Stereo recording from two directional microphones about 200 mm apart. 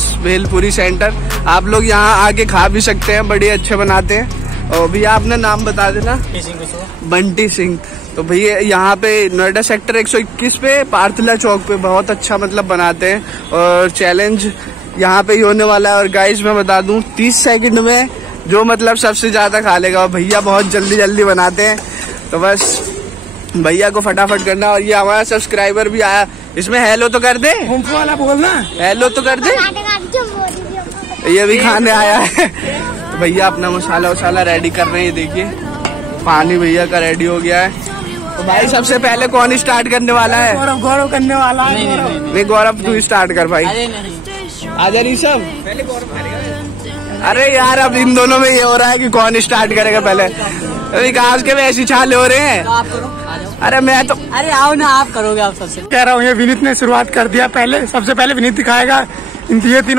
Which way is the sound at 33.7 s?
5° right (ahead or behind).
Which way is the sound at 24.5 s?
15° right (ahead or behind).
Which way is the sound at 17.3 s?
20° left (ahead or behind).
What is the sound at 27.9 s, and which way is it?
Speech, 35° left (ahead or behind).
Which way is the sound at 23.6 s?
5° left (ahead or behind).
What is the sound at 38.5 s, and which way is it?
Speech, 40° left (ahead or behind).